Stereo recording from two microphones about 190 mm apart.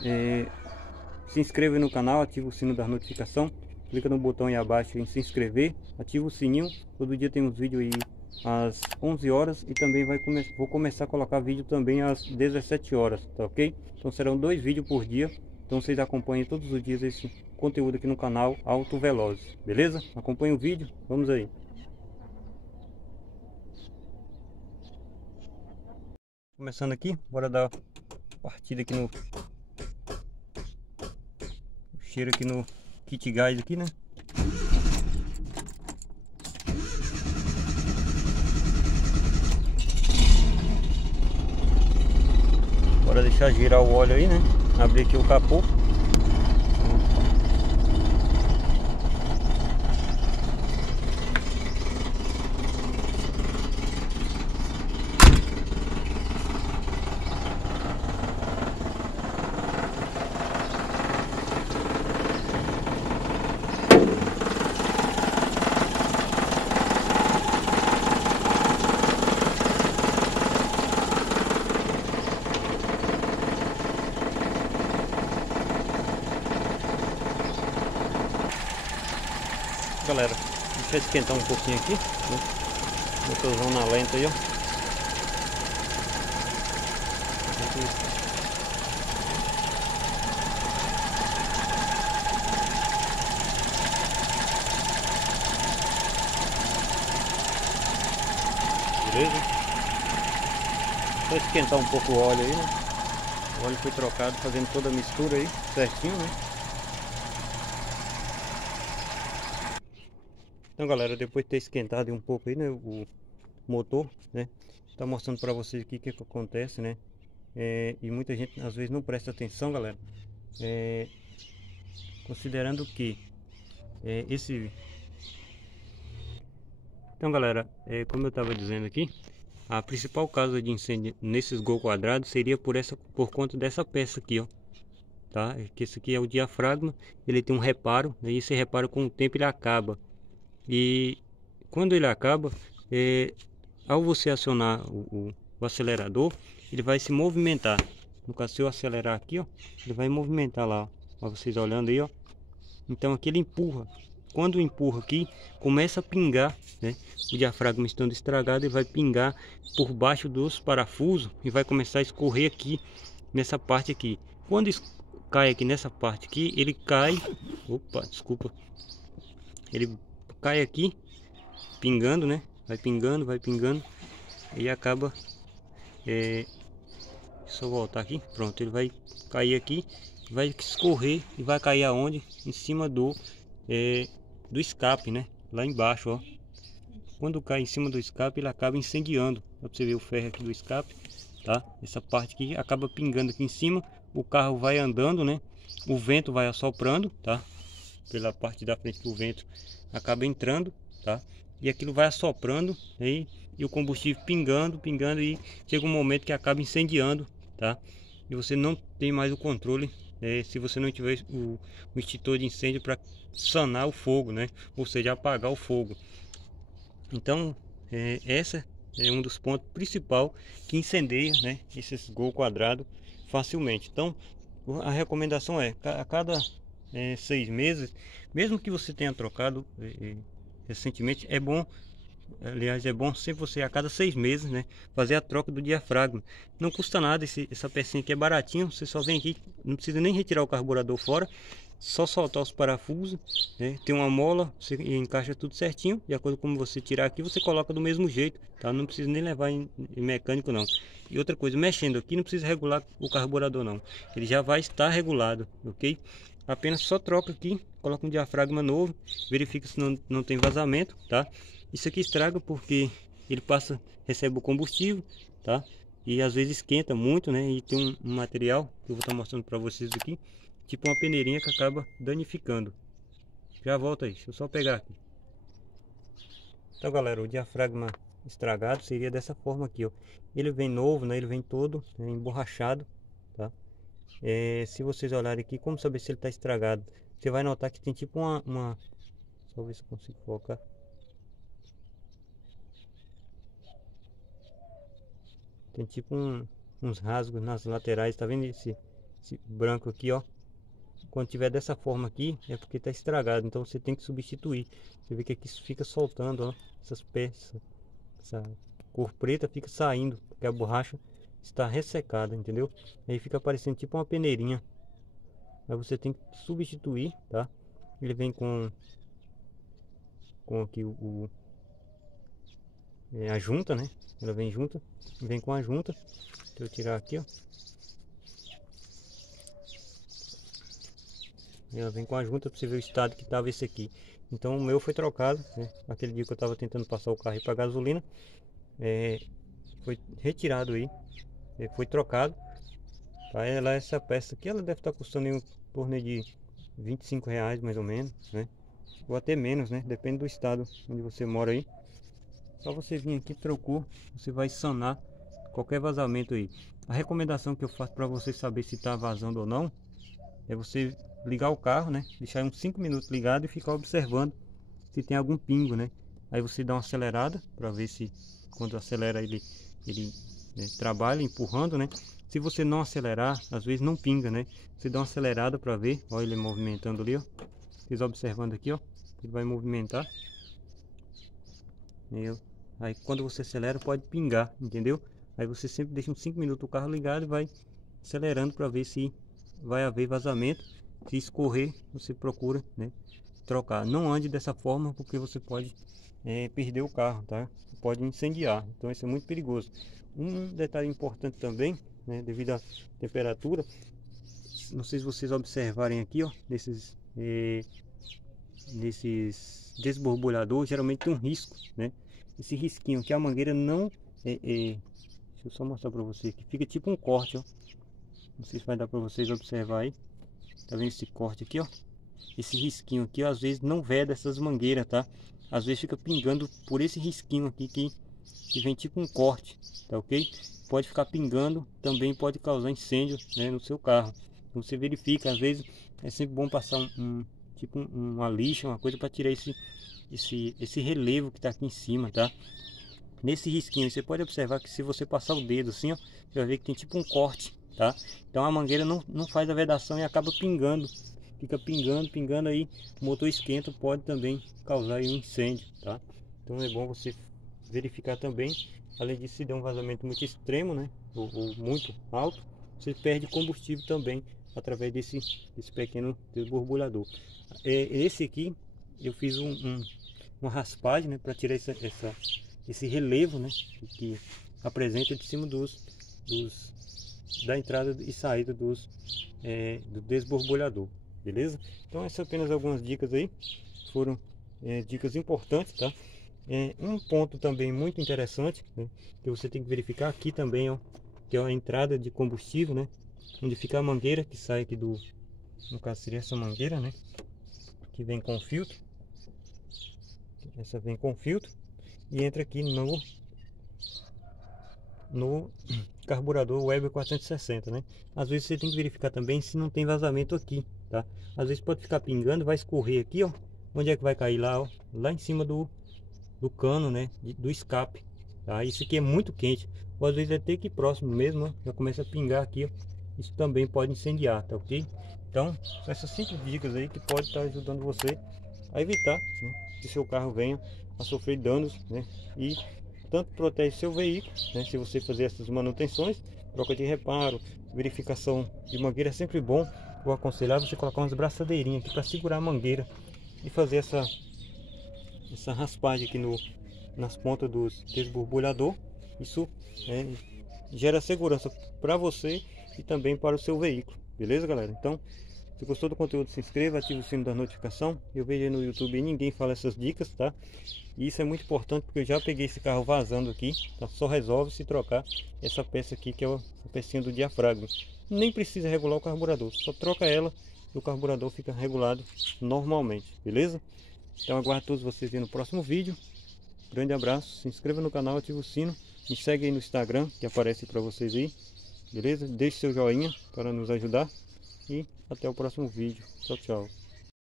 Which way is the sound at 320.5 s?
5° left (ahead or behind).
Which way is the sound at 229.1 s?
5° right (ahead or behind).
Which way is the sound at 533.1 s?
Centre (ahead or behind).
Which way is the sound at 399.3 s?
5° right (ahead or behind).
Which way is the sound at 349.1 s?
Centre (ahead or behind).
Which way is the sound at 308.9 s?
5° left (ahead or behind).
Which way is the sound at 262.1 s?
15° right (ahead or behind).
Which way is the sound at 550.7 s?
Centre (ahead or behind).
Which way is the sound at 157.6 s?
20° left (ahead or behind).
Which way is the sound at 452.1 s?
10° left (ahead or behind).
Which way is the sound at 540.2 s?
10° right (ahead or behind).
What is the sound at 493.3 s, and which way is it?
Speech, centre (ahead or behind).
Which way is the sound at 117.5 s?
10° left (ahead or behind).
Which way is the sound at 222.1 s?
10° right (ahead or behind).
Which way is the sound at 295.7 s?
5° left (ahead or behind).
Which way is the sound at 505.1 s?
5° left (ahead or behind).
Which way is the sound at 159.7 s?
Centre (ahead or behind).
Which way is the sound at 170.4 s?
Centre (ahead or behind).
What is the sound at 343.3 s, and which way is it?
Speech, centre (ahead or behind).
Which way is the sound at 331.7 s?
Centre (ahead or behind).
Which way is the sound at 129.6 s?
5° right (ahead or behind).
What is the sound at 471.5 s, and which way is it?
Speech, 10° left (ahead or behind).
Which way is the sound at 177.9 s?
Centre (ahead or behind).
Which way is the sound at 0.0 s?
10° left (ahead or behind).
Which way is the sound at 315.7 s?
5° left (ahead or behind).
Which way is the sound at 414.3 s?
50° left (ahead or behind).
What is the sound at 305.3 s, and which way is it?
A man's voice, 5° left (ahead or behind).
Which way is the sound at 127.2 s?
10° left (ahead or behind).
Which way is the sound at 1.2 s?
10° left (ahead or behind).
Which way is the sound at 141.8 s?
10° left (ahead or behind).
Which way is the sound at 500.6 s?
10° left (ahead or behind).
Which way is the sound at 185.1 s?
Centre (ahead or behind).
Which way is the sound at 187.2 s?
5° left (ahead or behind).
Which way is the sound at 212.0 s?
Centre (ahead or behind).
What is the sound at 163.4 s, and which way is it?
Speech, 10° right (ahead or behind).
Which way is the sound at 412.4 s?
10° left (ahead or behind).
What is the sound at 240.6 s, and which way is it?
Speech, 10° right (ahead or behind).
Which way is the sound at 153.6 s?
15° right (ahead or behind).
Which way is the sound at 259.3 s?
Centre (ahead or behind).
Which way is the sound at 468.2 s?
10° left (ahead or behind).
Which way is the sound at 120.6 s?
20° left (ahead or behind).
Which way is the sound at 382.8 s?
Centre (ahead or behind).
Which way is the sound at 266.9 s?
10° right (ahead or behind).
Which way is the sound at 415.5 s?
5° left (ahead or behind).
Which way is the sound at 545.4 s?
5° left (ahead or behind).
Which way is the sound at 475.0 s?
5° left (ahead or behind).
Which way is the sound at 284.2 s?
Centre (ahead or behind).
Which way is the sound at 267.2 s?
25° right (ahead or behind).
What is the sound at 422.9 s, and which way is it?
Speech, centre (ahead or behind).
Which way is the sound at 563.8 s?
5° left (ahead or behind).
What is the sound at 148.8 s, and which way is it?
Speech, 20° right (ahead or behind).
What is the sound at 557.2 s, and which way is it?
Speech, 5° left (ahead or behind).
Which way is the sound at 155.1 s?
Centre (ahead or behind).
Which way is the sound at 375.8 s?
Centre (ahead or behind).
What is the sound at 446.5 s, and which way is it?
Speech, 5° right (ahead or behind).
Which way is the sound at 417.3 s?
15° left (ahead or behind).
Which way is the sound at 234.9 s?
10° right (ahead or behind).